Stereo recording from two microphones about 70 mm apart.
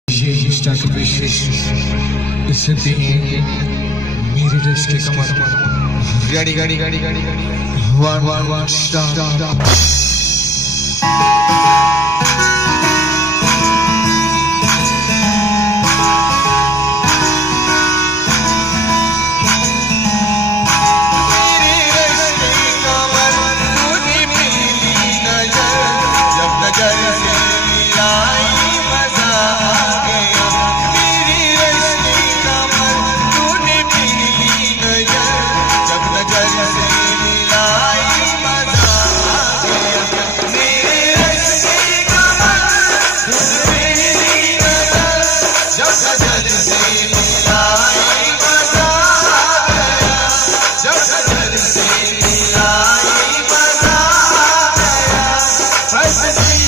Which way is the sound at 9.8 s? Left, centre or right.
Left.